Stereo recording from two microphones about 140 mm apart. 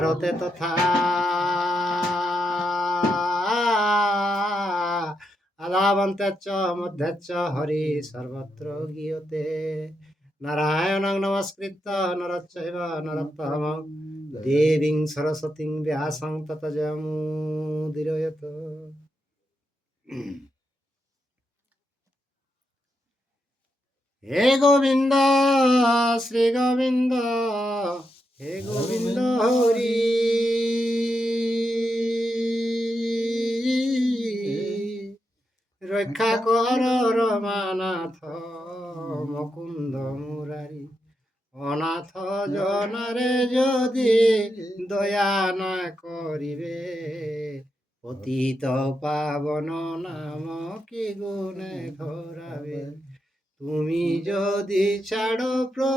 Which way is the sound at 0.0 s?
Centre (ahead or behind).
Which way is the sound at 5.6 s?
Centre (ahead or behind).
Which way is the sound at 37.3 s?
Centre (ahead or behind).